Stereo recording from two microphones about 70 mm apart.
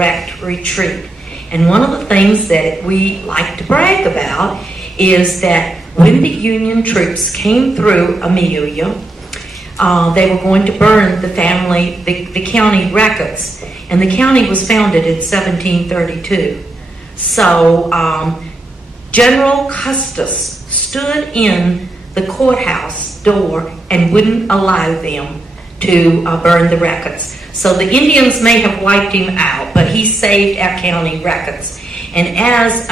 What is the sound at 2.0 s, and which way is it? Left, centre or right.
A woman's voice, centre.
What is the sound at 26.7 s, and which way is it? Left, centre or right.
A woman's voice, centre.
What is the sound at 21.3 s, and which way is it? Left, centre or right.
A woman's voice, centre.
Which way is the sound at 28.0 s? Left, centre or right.
Centre.